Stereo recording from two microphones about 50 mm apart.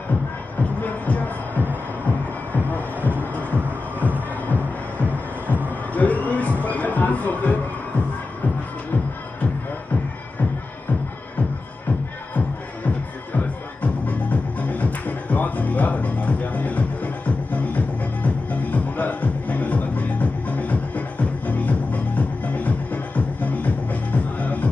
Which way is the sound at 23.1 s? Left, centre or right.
Left.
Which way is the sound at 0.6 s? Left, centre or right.
Left.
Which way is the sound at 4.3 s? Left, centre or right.
Left.